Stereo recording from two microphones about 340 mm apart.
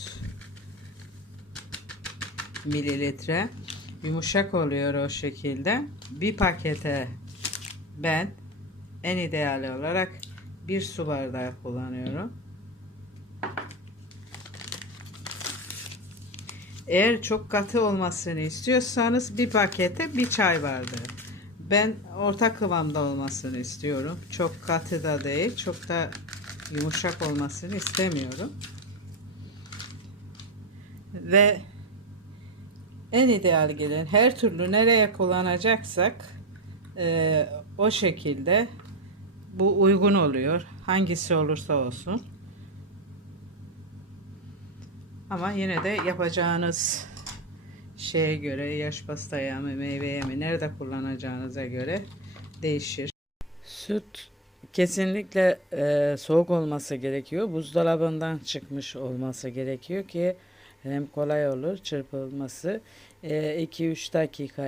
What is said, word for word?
mililitre. Yumuşak oluyor o şekilde. Bir pakete ben en ideal olarak bir su bardağı kullanıyorum. Eğer çok katı olmasını istiyorsanız bir pakete bir çay bardağı. Ben orta kıvamda olmasını istiyorum. Çok katı da değil, çok da yumuşak olmasını istemiyorum. Ve en ideal gelen, her türlü nereye kullanacaksak e, o şekilde bu uygun oluyor. Hangisi olursa olsun. Ama yine de yapacağınız şeye göre, yaş pastaya mı, meyveye mi, nerede kullanacağınıza göre değişir. Süt kesinlikle e, soğuk olması gerekiyor. Buzdolabından çıkmış olması gerekiyor ki hem kolay olur çırpılması. iki üç dakika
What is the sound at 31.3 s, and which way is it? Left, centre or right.
Speech, right.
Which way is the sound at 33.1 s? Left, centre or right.
Centre.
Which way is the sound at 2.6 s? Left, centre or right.
Centre.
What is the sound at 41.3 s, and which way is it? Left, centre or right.
Speech, right.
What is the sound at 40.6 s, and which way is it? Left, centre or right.
Speech, centre.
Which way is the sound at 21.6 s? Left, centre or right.
Centre.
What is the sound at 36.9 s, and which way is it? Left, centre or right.
Speech, centre.